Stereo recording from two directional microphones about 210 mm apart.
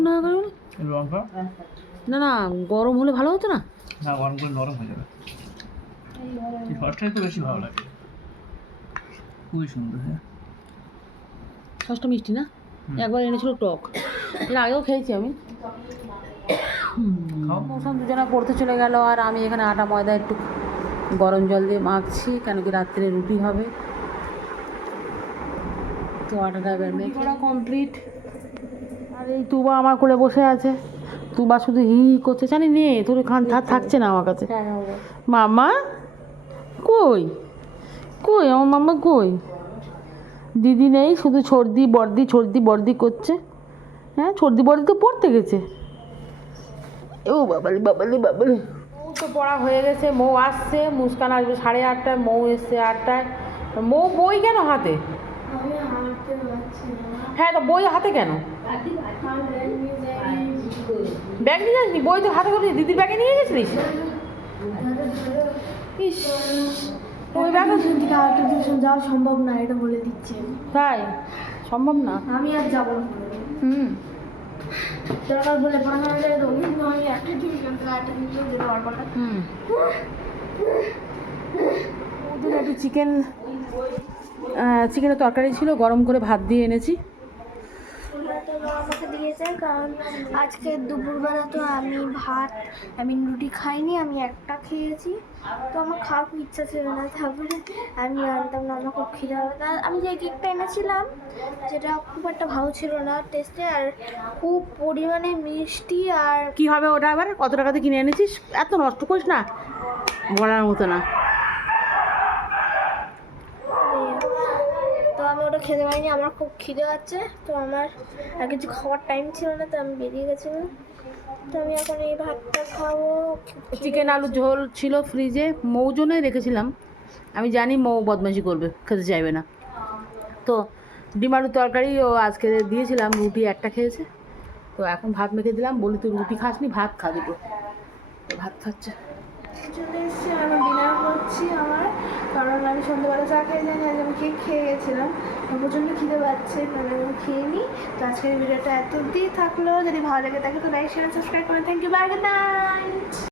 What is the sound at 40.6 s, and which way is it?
Speech, 10° right (ahead or behind).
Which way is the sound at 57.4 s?
10° left (ahead or behind).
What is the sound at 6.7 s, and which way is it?
Speech, 40° left (ahead or behind).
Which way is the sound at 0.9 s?
35° left (ahead or behind).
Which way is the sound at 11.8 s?
25° left (ahead or behind).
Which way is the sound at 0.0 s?
25° left (ahead or behind).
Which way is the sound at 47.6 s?
5° right (ahead or behind).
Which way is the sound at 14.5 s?
25° left (ahead or behind).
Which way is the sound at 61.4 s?
10° left (ahead or behind).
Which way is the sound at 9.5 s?
55° left (ahead or behind).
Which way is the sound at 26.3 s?
20° right (ahead or behind).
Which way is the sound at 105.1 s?
15° left (ahead or behind).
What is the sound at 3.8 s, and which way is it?
Speech, 40° left (ahead or behind).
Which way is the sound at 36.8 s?
5° left (ahead or behind).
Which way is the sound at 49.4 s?
10° left (ahead or behind).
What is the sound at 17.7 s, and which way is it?
A woman's voice, 20° right (ahead or behind).